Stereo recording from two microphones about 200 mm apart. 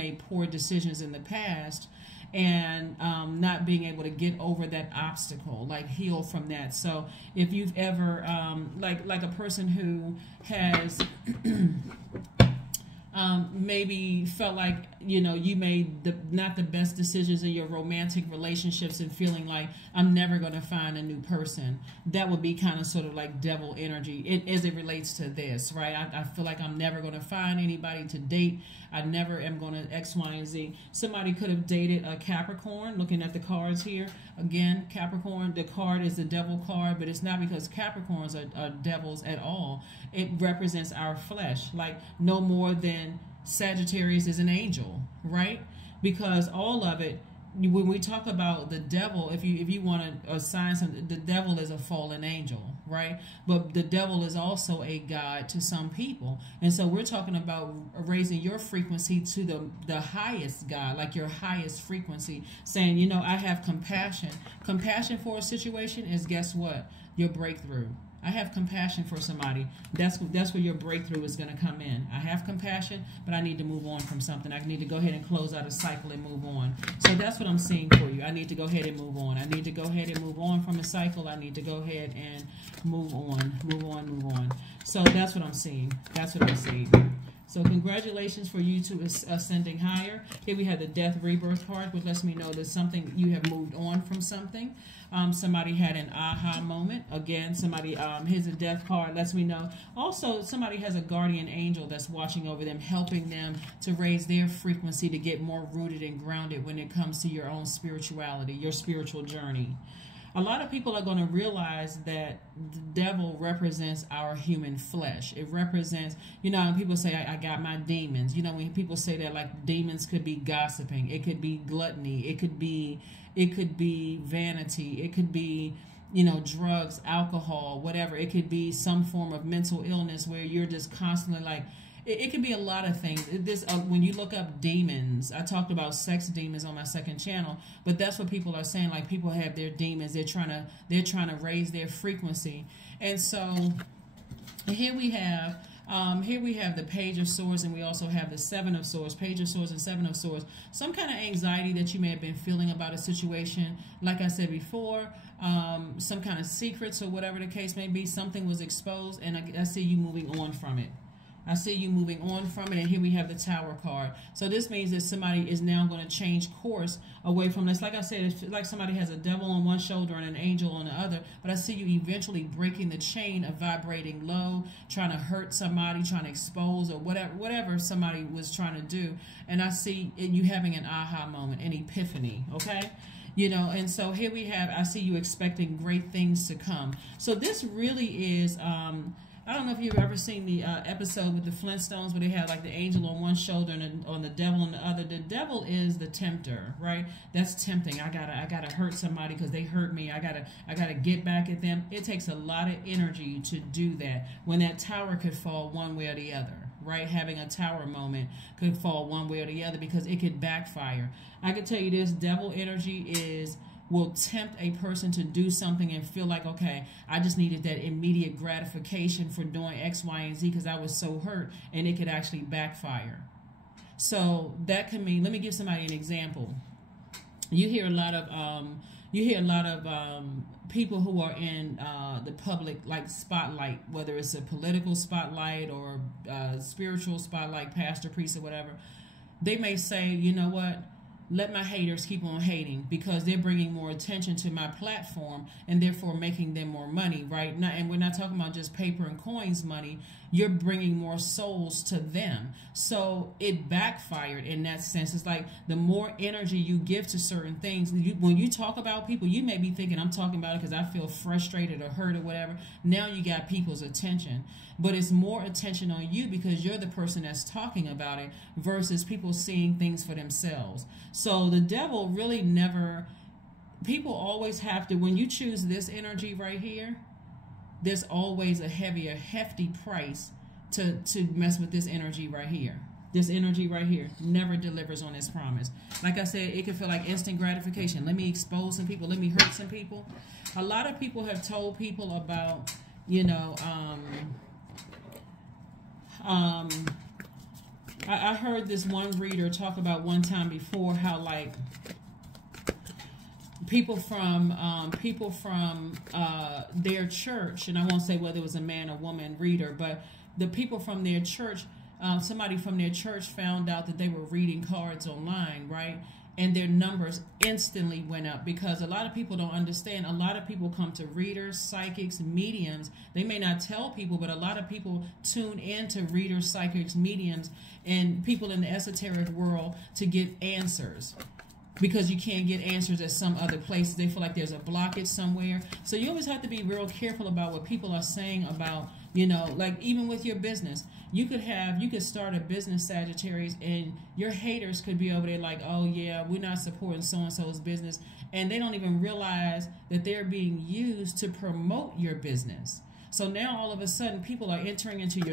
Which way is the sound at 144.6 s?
40° right (ahead or behind).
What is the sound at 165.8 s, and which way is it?
Speech, 35° right (ahead or behind).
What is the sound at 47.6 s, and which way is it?
Speech, 40° right (ahead or behind).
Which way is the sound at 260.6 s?
40° right (ahead or behind).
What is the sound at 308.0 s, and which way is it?
Speech, 35° right (ahead or behind).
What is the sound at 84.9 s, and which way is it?
Speech, 35° right (ahead or behind).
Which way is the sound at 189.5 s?
40° right (ahead or behind).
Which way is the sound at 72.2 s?
40° right (ahead or behind).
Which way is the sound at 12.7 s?
40° right (ahead or behind).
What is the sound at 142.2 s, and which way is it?
A woman's voice, 35° right (ahead or behind).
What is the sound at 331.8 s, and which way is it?
Speech, 40° right (ahead or behind).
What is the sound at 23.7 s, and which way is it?
Speech, 40° right (ahead or behind).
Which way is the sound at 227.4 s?
35° right (ahead or behind).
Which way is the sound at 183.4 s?
40° right (ahead or behind).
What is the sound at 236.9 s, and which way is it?
Speech, 40° right (ahead or behind).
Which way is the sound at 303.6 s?
35° right (ahead or behind).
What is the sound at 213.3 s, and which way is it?
A woman's voice, 40° right (ahead or behind).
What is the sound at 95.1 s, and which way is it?
Speech, 40° right (ahead or behind).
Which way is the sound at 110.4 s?
40° right (ahead or behind).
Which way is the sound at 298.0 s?
35° right (ahead or behind).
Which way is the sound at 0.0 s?
35° right (ahead or behind).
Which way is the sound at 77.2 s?
40° right (ahead or behind).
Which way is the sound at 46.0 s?
35° right (ahead or behind).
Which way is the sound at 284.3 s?
40° right (ahead or behind).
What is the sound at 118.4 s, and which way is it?
A man's voice, 35° right (ahead or behind).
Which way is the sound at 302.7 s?
Centre (ahead or behind).